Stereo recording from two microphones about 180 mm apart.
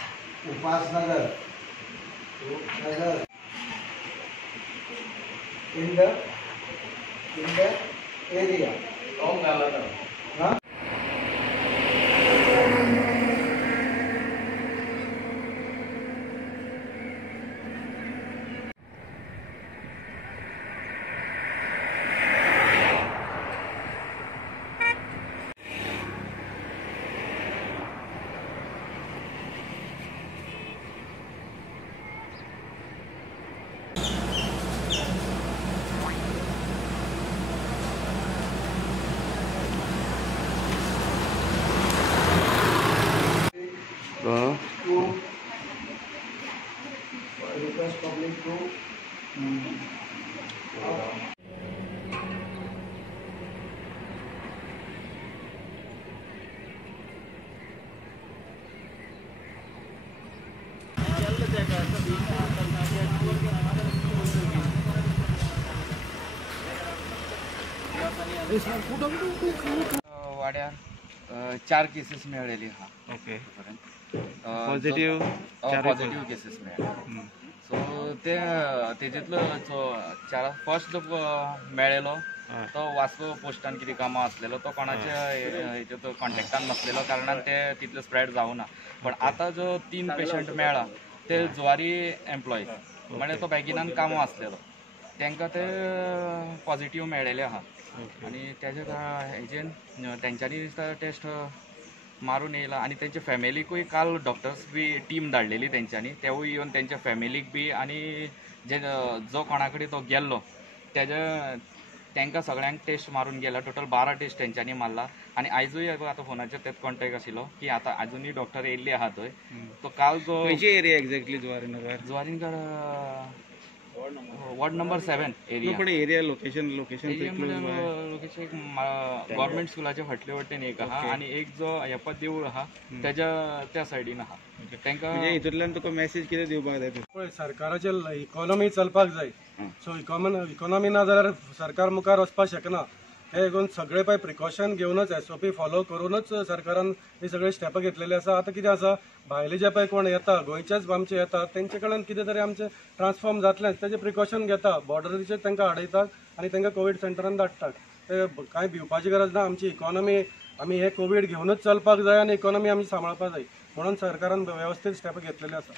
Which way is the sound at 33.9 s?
Centre (ahead or behind).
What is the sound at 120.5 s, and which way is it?
Speech, 75° right (ahead or behind).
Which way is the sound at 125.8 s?
85° right.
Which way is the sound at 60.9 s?
Centre (ahead or behind).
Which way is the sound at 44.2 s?
5° right (ahead or behind).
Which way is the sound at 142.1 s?
Centre (ahead or behind).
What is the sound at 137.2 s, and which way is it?
A man's voice, centre (ahead or behind).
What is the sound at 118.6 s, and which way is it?
A man's voice, 35° right (ahead or behind).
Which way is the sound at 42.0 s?
Centre (ahead or behind).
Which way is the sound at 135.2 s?
85° right.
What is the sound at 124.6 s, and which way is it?
A man's voice, 35° right (ahead or behind).